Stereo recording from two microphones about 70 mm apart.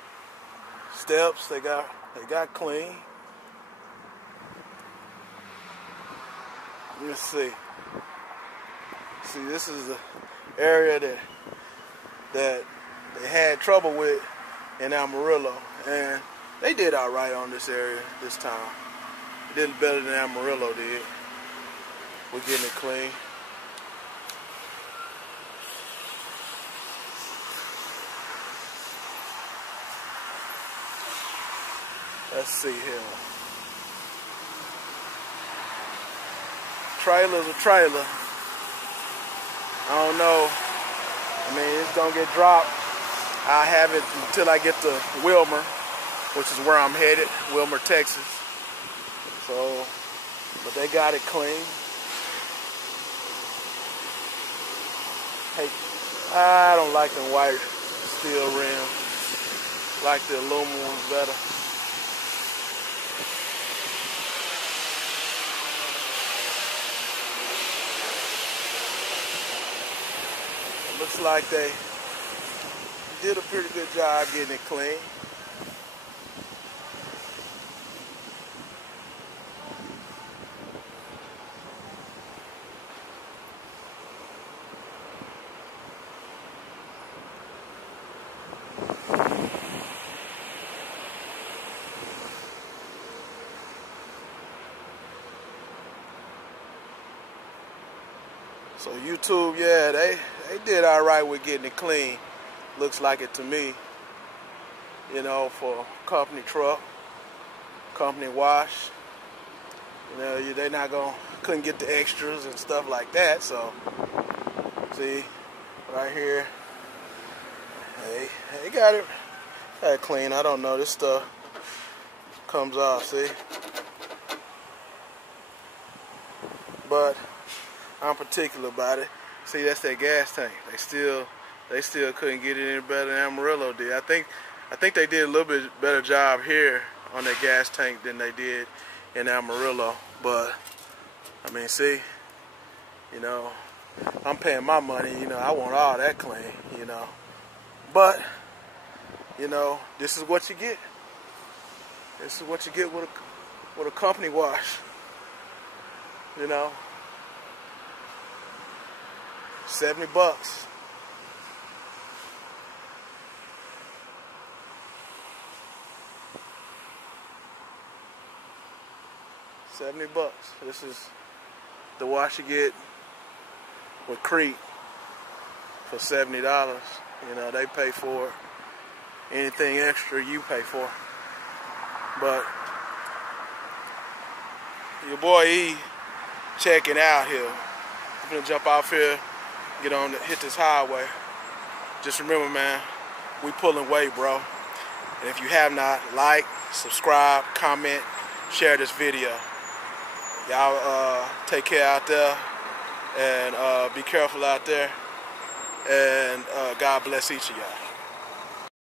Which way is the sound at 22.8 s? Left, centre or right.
Right.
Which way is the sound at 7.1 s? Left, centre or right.
Right.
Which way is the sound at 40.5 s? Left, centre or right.
Left.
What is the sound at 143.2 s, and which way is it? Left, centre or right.
Speech, right.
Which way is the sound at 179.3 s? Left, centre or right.
Right.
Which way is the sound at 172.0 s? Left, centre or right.
Right.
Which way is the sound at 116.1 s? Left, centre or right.
Right.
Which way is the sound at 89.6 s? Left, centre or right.
Right.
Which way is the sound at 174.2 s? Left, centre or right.
Right.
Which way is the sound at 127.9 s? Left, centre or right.
Right.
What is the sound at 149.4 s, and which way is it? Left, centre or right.
Speech, right.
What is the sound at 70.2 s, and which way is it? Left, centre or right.
Pink noise, right.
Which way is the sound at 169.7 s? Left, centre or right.
Right.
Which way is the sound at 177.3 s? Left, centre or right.
Right.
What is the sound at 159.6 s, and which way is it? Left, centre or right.
Speech, right.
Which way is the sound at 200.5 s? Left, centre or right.
Centre.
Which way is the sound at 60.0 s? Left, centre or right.
Right.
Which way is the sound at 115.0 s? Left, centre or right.
Right.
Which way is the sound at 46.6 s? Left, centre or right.
Right.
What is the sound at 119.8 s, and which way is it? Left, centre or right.
Speech, right.